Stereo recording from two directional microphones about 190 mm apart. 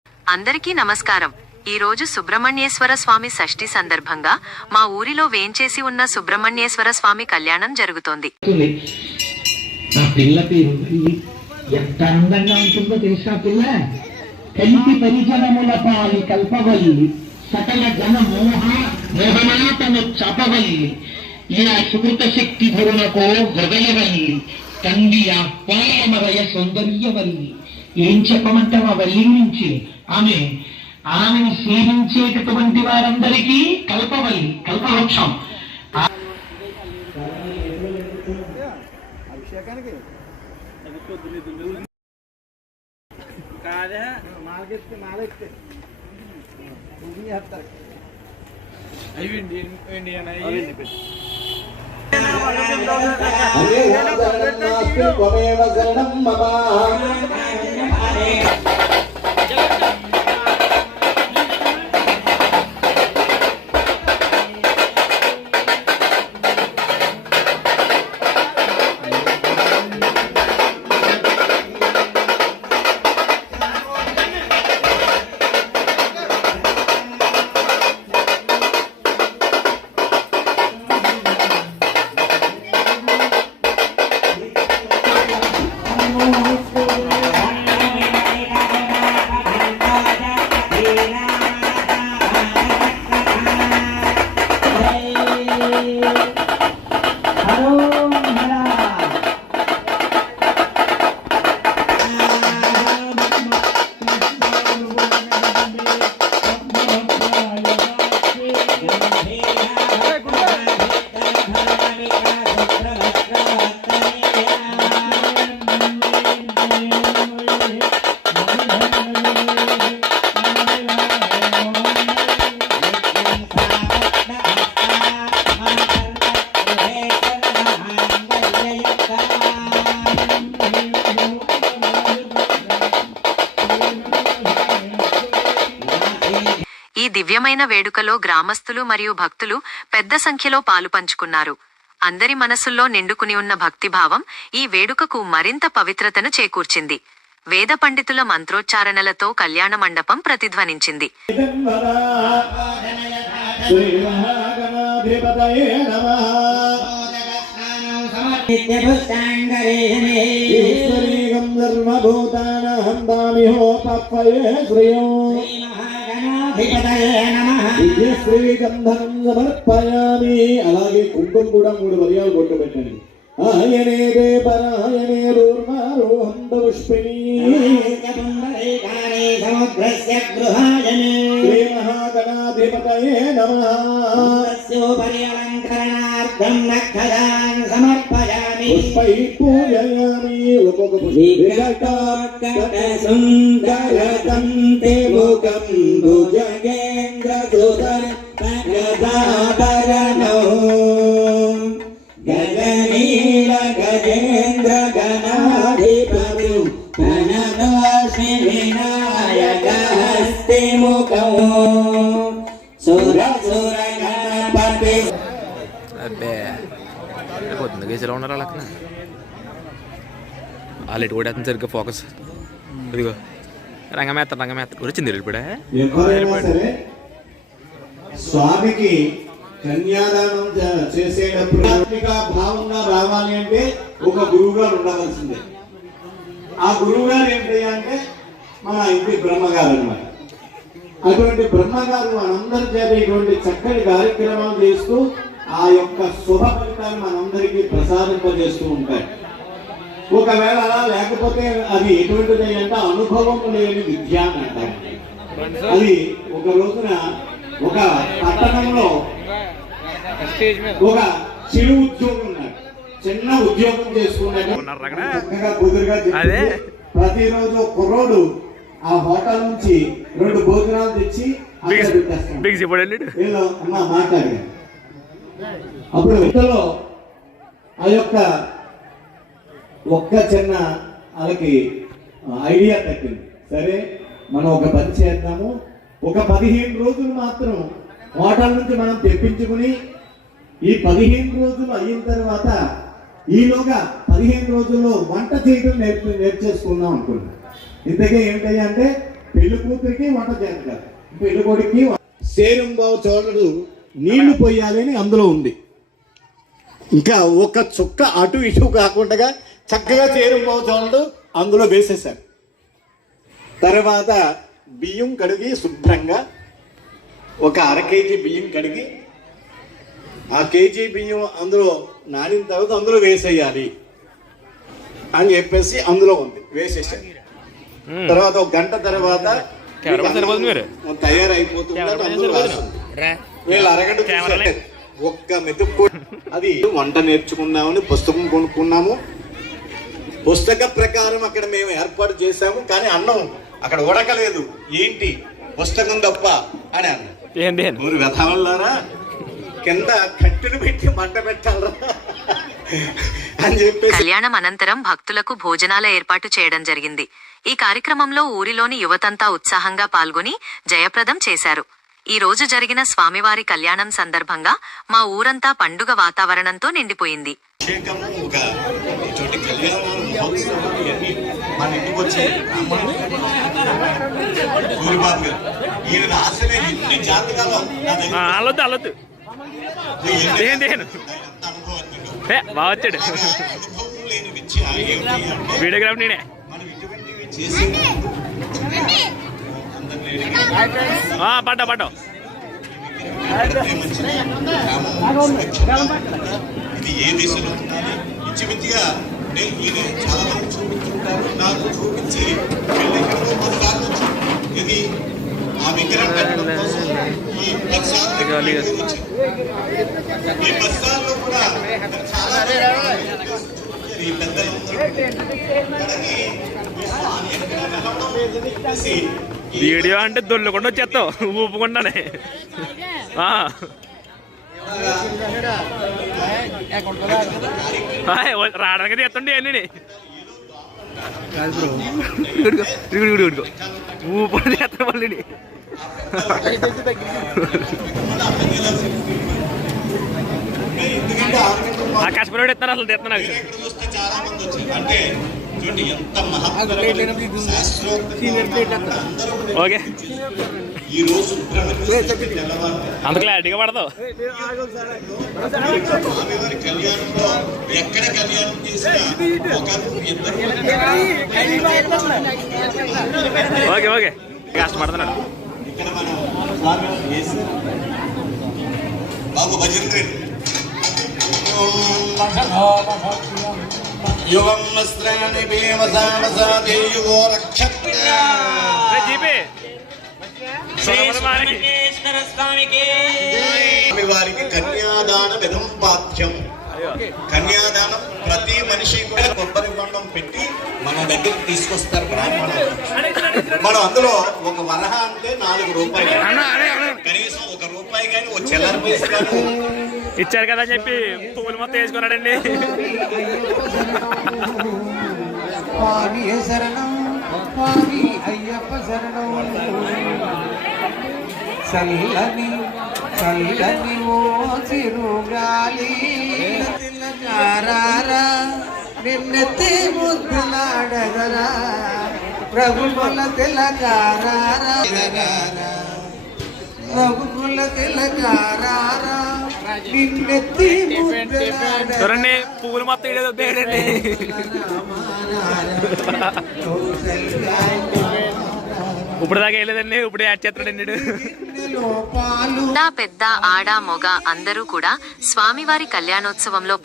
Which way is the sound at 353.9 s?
Centre (ahead or behind).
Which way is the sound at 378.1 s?
Centre (ahead or behind).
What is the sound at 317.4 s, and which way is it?
A man's voice, 35° left (ahead or behind).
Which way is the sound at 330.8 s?
35° left (ahead or behind).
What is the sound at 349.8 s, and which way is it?
A man's voice, 35° left (ahead or behind).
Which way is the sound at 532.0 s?
Centre (ahead or behind).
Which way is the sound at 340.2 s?
45° left (ahead or behind).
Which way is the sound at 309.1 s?
40° left (ahead or behind).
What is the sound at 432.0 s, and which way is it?
Speech, 5° right (ahead or behind).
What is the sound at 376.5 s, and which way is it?
Speech, 30° left (ahead or behind).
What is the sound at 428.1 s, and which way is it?
Speech, 10° right (ahead or behind).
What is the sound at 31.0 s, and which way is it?
Speech, 25° right (ahead or behind).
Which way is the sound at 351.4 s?
50° left (ahead or behind).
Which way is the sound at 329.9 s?
15° right (ahead or behind).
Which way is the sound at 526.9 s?
35° right (ahead or behind).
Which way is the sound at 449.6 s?
15° right (ahead or behind).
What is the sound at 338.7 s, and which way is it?
A man's voice, 50° left (ahead or behind).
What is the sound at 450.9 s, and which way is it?
Speech, 50° right (ahead or behind).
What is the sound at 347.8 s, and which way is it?
A man's voice, 55° right (ahead or behind).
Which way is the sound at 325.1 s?
45° left (ahead or behind).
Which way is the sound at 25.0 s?
45° right (ahead or behind).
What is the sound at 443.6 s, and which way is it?
Speech, 45° right (ahead or behind).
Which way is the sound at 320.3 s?
45° left (ahead or behind).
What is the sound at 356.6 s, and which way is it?
A woman's voice, centre (ahead or behind).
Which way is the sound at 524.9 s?
40° right (ahead or behind).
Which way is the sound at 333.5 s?
30° left (ahead or behind).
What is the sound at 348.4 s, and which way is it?
A man's voice, 35° right (ahead or behind).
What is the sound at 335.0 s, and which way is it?
A man's voice, 45° left (ahead or behind).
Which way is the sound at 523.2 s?
20° right (ahead or behind).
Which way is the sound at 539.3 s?
5° right (ahead or behind).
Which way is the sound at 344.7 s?
40° right (ahead or behind).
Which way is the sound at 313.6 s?
50° left (ahead or behind).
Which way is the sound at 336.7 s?
5° left (ahead or behind).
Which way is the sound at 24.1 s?
Centre (ahead or behind).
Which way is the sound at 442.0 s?
5° right (ahead or behind).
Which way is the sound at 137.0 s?
Centre (ahead or behind).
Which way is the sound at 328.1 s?
50° left (ahead or behind).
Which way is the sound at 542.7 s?
Centre (ahead or behind).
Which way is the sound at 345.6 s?
65° right (ahead or behind).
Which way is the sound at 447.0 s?
45° right (ahead or behind).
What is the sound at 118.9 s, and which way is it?
Music, 10° left (ahead or behind).